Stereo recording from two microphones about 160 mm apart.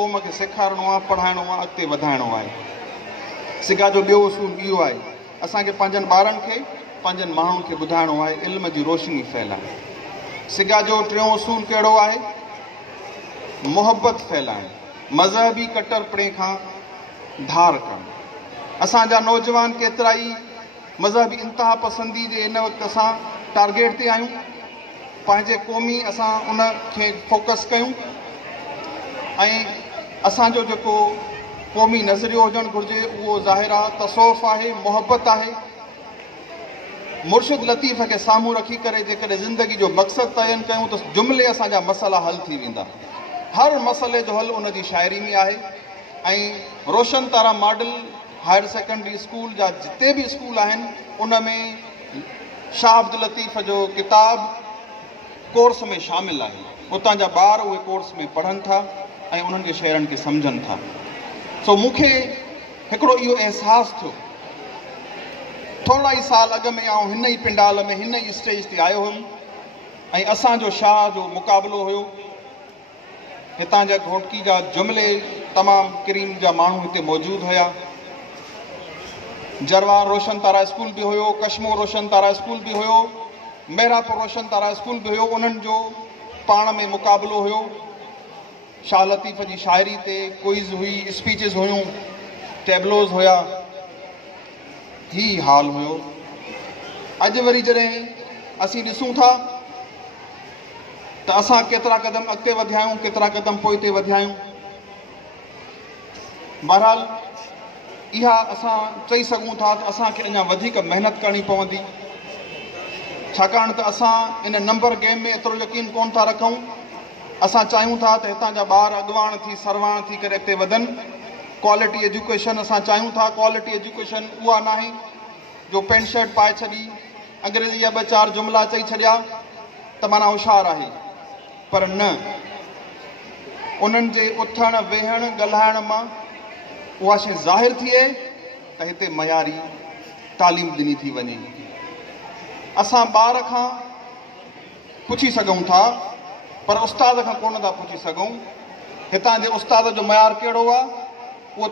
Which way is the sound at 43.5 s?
30° left (ahead or behind).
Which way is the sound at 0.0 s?
30° left (ahead or behind).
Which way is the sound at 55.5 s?
40° left (ahead or behind).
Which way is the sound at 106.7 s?
30° left (ahead or behind).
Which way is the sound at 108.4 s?
30° left (ahead or behind).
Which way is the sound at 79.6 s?
35° left (ahead or behind).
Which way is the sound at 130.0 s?
30° left (ahead or behind).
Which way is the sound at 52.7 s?
30° left (ahead or behind).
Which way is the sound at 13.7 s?
25° left (ahead or behind).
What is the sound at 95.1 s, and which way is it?
A man's voice, 30° left (ahead or behind).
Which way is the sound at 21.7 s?
25° left (ahead or behind).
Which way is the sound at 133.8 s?
30° left (ahead or behind).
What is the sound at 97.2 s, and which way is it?
A man's voice, 30° left (ahead or behind).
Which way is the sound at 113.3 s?
30° left (ahead or behind).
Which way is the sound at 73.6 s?
35° left (ahead or behind).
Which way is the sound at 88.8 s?
30° left (ahead or behind).